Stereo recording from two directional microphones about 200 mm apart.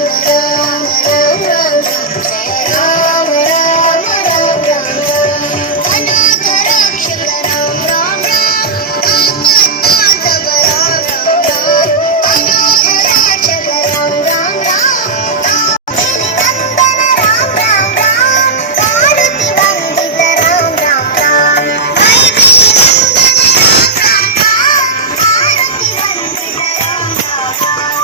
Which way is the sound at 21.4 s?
60° left (ahead or behind).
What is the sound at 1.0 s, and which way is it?
Music, 45° left (ahead or behind).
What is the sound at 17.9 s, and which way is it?
Music, 40° left (ahead or behind).